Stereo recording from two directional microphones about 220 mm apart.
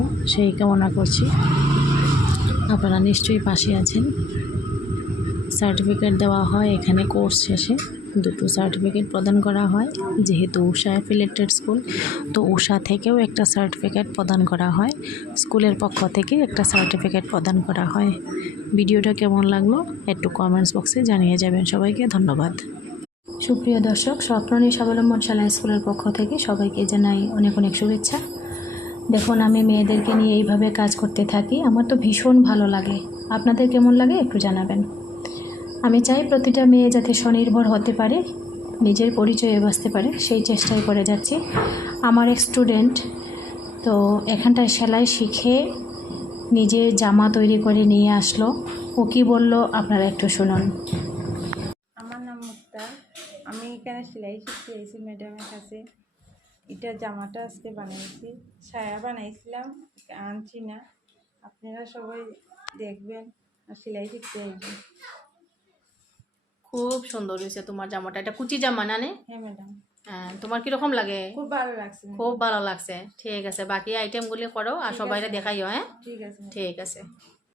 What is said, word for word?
সেই কামনা করছি। আপনারা নিশ্চয়ই পাশে আছেন। সার্টিফিকেট দেওয়া হয় এখানে কোর্স শেষে, দুটো সার্টিফিকেট প্রদান করা হয়। যেহেতু উষা অ্যাফিলিয়েটেড স্কুল, তো উষা থেকেও একটা সার্টিফিকেট প্রদান করা হয়, স্কুলের পক্ষ থেকে একটা সার্টিফিকেট প্রদান করা হয়। ভিডিওটা কেমন লাগলো একটু কমেন্টস বক্সে জানিয়ে যাবেন। সবাইকে ধন্যবাদ। সুপ্রিয় দর্শক, স্বপ্ননির স্বাবলম্বনশালা স্কুলের পক্ষ থেকে সবাইকে জানাই অনেক অনেক শুভেচ্ছা। দেখুন, আমি মেয়েদেরকে নিয়ে এইভাবে কাজ করতে থাকি, আমার তো ভীষণ ভালো লাগে। আপনাদের কেমন লাগে একটু জানাবেন। আমি চাই প্রতিটা মেয়ে যাতে স্বনির্ভর হতে পারে, নিজের পরিচয়ে বাঁচতে পারে, সেই চেষ্টাই করে যাচ্ছি। আমার এক স্টুডেন্ট তো এখানটায় সেলাই শিখে নিজে জামা তৈরি করে নিয়ে আসলো। ও কি বললো আপনারা একটু শুনুন। আমার নাম মুক্তা, আমি এখানে সেলাই শিখতে এসেছি ম্যাডামের কাছে। এটা জামাটা আজকে বানিয়েছি, সায়া বানাইছিলাম, আনছি না। আপনারা সবাই দেখবেন আর সেলাই শিখতে আসবেন। খুব সুন্দর হয়েছে তোমার জামাটা। এটা কুচি জামা না? হ্যাঁ ম্যাডাম। হ্যাঁ, তোমার কিরকম লাগে? খুব ভালো লাগছে। খুব ভালো লাগছে। ঠিক আছে, বাকি আইটেমগুলি করো আর সবাইকে দেখাইও। হ্যাঁ ঠিক আছে, ঠিক আছে।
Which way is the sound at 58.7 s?
35° right (ahead or behind).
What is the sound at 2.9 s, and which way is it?
Speech, 30° left (ahead or behind).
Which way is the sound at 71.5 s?
15° right (ahead or behind).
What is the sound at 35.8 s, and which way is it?
A woman's voice, 15° left (ahead or behind).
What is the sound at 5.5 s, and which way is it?
A woman's voice, 25° left (ahead or behind).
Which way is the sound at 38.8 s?
10° left (ahead or behind).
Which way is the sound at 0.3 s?
25° left (ahead or behind).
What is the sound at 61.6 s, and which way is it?
Speech, 15° right (ahead or behind).